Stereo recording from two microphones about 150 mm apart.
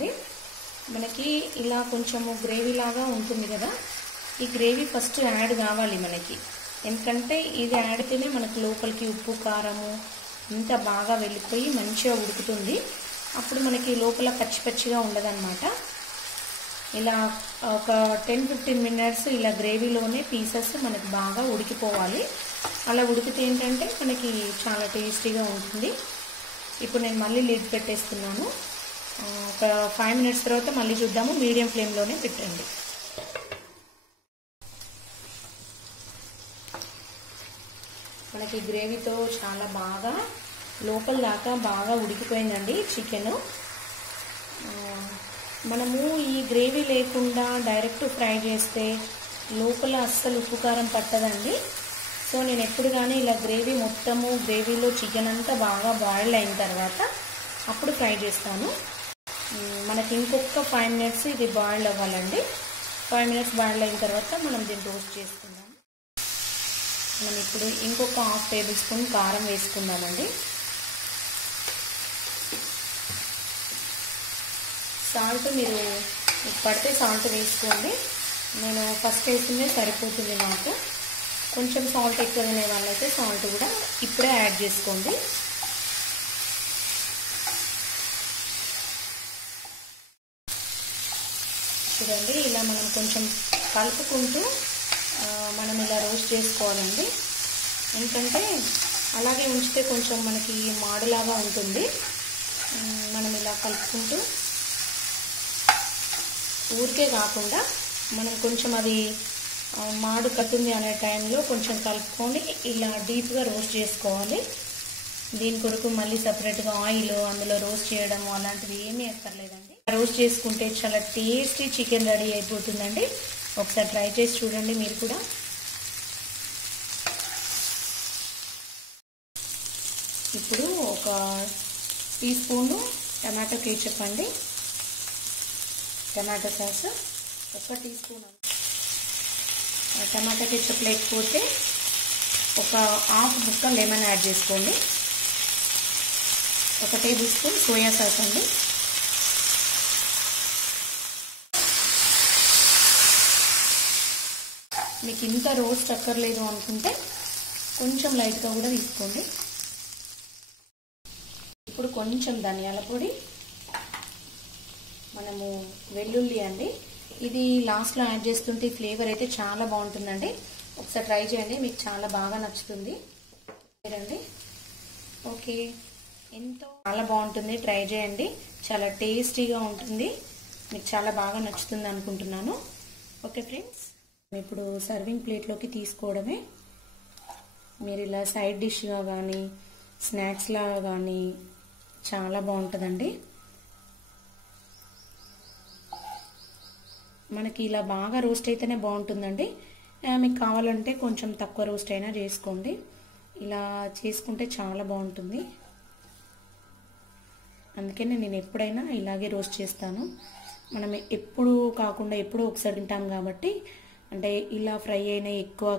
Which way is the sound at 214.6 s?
75° left (ahead or behind).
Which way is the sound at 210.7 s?
80° left.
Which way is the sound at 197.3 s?
75° left (ahead or behind).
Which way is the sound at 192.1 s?
75° left (ahead or behind).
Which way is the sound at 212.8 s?
65° left (ahead or behind).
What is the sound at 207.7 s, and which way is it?
A woman's voice, 70° left (ahead or behind).